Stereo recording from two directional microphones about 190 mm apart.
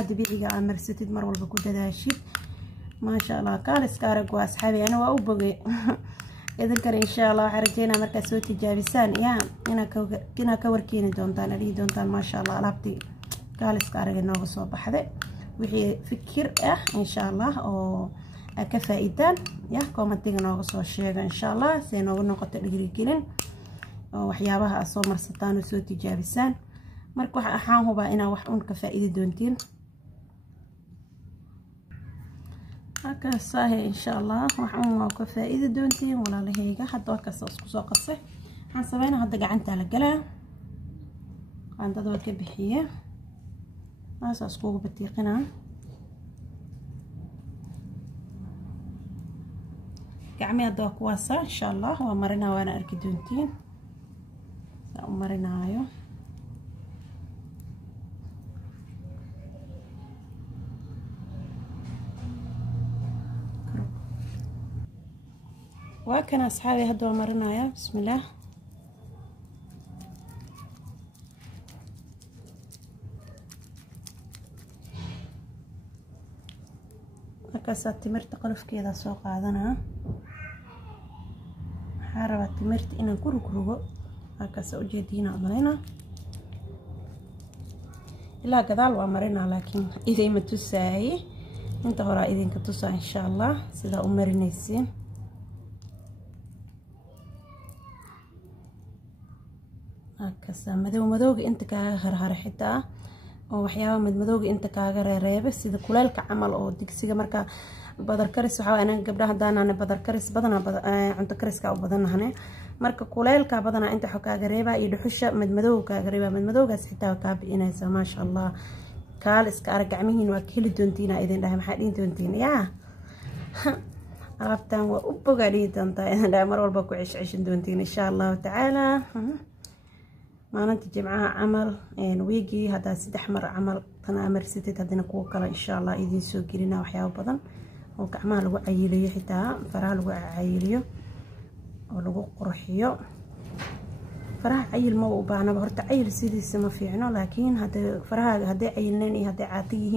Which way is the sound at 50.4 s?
40° left (ahead or behind).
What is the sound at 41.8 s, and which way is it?
Speech, 20° left (ahead or behind).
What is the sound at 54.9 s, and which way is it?
Speech, 25° left (ahead or behind).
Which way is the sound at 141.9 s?
15° left (ahead or behind).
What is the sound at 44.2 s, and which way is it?
A woman's voice, 15° left (ahead or behind).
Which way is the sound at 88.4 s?
25° left (ahead or behind).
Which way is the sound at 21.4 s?
20° left (ahead or behind).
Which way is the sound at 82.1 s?
15° left (ahead or behind).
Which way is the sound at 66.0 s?
35° left (ahead or behind).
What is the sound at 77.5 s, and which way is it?
A woman's voice, 25° left (ahead or behind).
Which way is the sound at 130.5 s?
15° left (ahead or behind).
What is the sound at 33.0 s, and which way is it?
Speech, 20° left (ahead or behind).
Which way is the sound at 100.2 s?
25° left (ahead or behind).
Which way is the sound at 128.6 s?
15° left (ahead or behind).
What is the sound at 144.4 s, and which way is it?
Speech, 15° left (ahead or behind).